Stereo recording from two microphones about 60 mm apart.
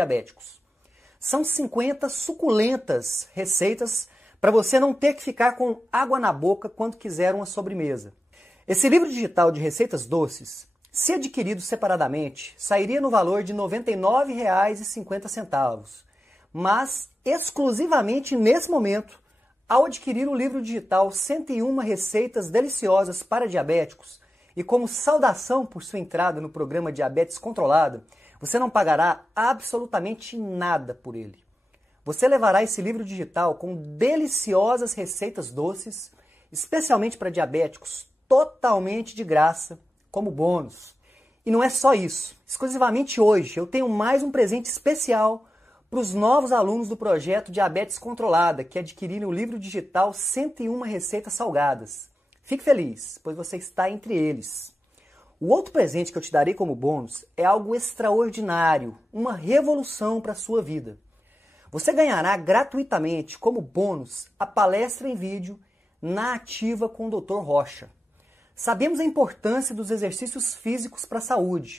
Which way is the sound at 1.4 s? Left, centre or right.
Right.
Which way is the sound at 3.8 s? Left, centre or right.
Right.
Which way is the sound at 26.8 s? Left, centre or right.
Centre.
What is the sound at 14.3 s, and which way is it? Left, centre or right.
Speech, right.